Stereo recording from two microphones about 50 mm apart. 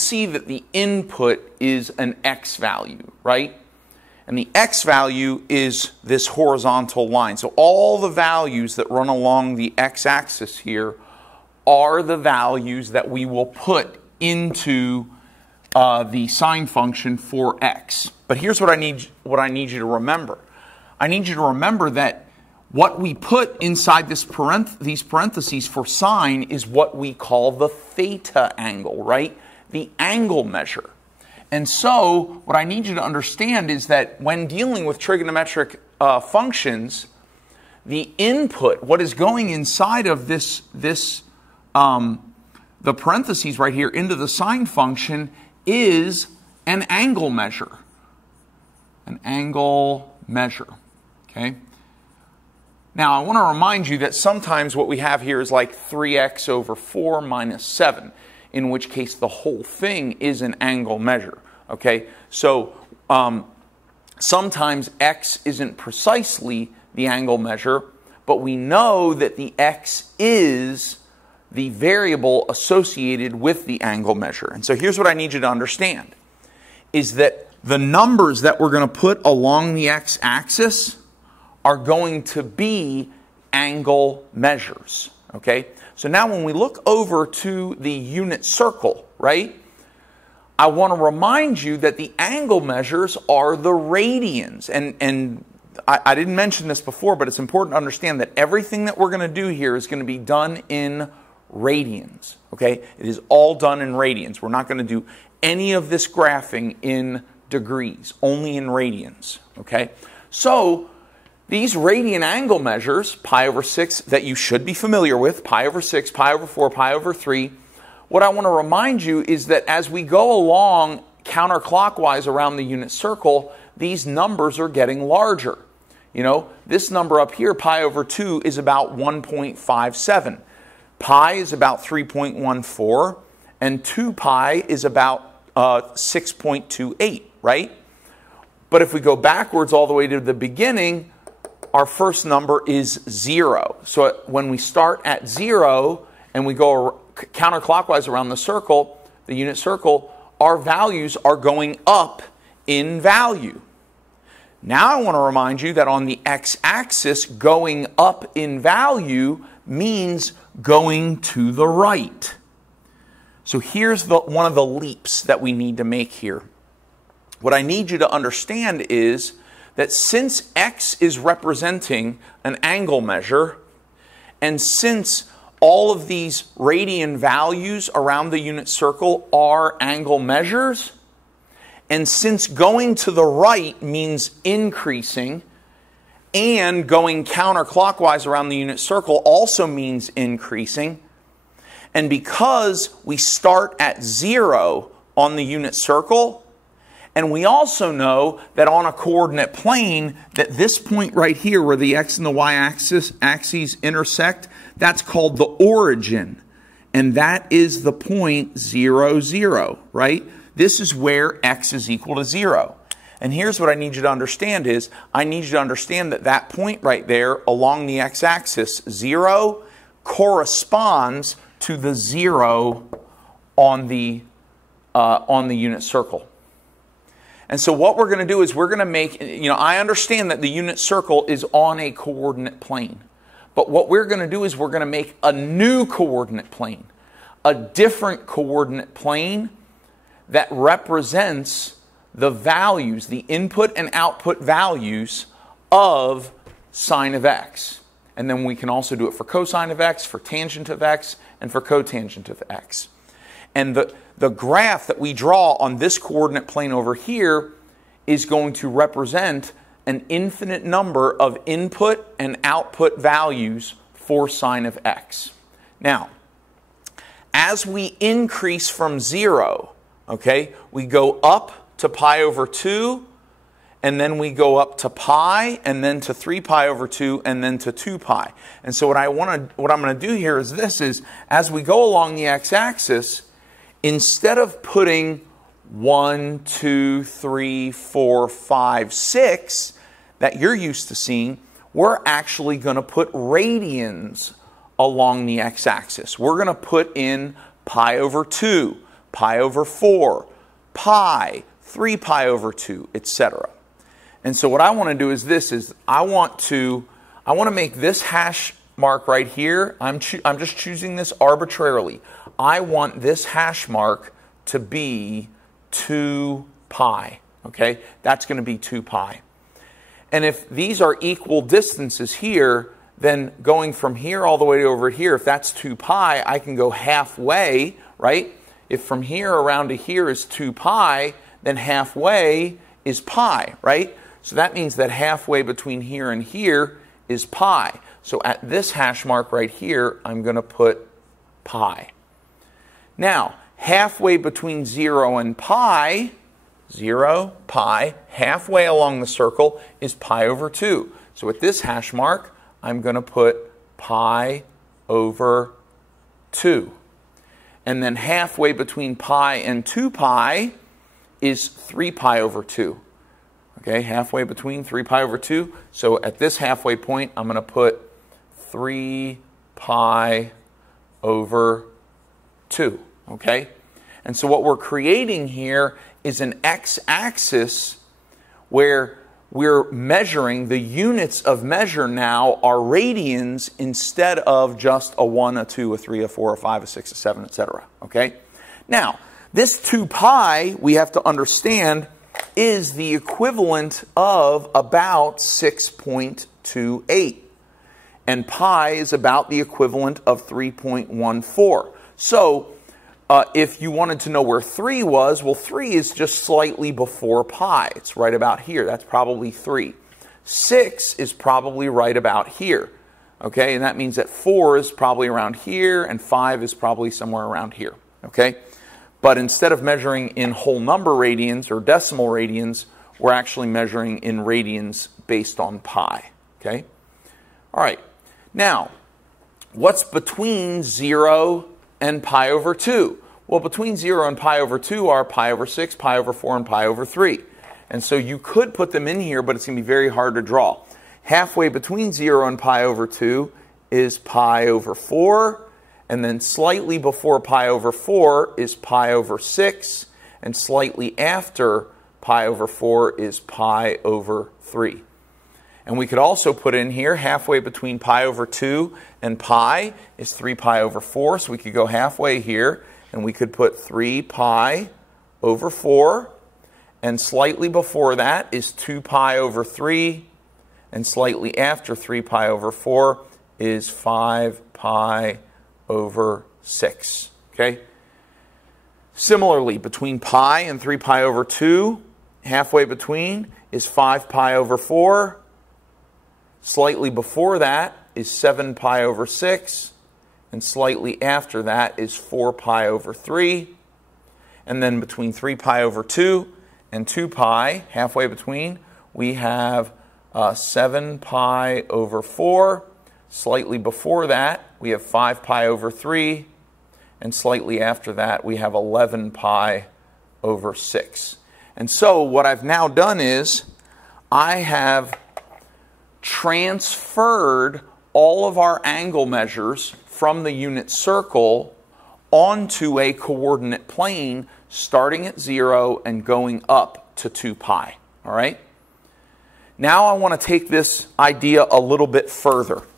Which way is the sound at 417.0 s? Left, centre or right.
Left.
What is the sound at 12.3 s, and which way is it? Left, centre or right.
Speech, centre.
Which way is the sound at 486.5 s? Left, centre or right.
Left.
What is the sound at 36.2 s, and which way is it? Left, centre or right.
Speech, left.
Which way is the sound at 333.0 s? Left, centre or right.
Centre.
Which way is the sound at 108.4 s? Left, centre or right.
Centre.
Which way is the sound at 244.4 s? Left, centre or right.
Centre.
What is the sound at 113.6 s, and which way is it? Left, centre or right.
Speech, left.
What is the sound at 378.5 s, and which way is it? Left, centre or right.
Speech, left.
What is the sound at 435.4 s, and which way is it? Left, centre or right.
A man's voice, left.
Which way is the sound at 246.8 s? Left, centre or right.
Left.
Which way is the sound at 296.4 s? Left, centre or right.
Left.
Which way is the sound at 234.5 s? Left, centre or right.
Left.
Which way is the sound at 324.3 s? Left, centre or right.
Left.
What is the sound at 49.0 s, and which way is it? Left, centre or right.
Speech, left.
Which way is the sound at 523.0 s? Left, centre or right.
Left.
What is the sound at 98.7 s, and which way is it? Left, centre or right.
Speech, centre.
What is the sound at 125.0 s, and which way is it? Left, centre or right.
Speech, left.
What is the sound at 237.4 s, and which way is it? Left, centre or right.
Speech, left.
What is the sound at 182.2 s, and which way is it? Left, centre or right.
Speech, centre.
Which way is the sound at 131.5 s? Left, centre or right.
Centre.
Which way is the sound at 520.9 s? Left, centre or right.
Left.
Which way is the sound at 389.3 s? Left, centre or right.
Left.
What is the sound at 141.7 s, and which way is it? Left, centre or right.
Speech, left.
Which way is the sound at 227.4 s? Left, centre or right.
Centre.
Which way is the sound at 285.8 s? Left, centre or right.
Left.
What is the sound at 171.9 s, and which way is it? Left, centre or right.
Speech, centre.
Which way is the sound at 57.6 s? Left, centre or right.
Left.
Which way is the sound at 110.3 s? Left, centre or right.
Left.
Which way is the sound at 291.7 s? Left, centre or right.
Left.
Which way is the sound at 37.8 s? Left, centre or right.
Left.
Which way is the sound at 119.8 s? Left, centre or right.
Left.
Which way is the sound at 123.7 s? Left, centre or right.
Left.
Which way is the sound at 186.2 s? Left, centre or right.
Centre.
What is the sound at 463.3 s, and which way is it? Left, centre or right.
Speech, left.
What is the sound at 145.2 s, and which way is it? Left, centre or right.
Speech, left.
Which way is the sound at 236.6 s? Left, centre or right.
Left.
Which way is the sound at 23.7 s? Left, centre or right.
Left.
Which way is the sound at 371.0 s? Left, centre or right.
Left.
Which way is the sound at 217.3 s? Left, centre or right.
Centre.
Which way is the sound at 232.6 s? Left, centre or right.
Left.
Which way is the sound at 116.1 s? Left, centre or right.
Left.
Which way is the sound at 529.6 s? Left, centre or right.
Left.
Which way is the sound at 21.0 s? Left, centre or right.
Centre.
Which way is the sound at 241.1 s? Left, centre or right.
Left.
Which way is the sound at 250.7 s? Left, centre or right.
Left.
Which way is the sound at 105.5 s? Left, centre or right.
Left.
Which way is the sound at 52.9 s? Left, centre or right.
Left.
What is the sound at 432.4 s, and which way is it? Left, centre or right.
A man's voice, left.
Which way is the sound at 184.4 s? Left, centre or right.
Left.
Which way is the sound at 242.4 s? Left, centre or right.
Left.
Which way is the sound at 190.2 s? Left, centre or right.
Centre.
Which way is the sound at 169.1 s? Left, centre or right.
Centre.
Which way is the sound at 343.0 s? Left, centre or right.
Left.